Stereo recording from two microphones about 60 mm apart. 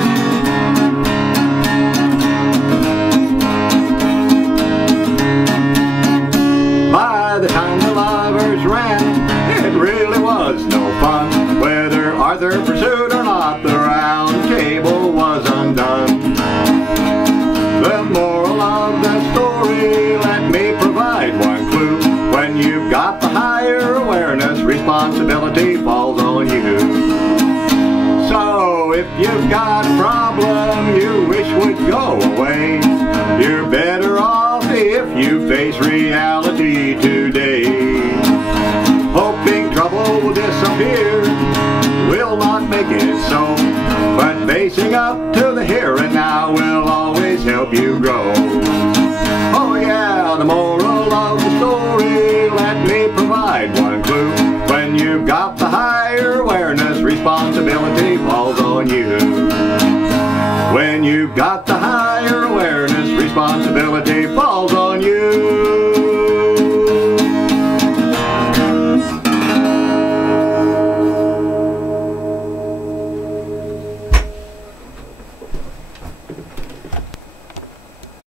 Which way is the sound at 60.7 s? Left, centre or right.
Centre.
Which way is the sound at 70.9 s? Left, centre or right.
Centre.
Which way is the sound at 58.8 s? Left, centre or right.
Centre.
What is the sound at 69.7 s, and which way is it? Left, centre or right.
Music, right.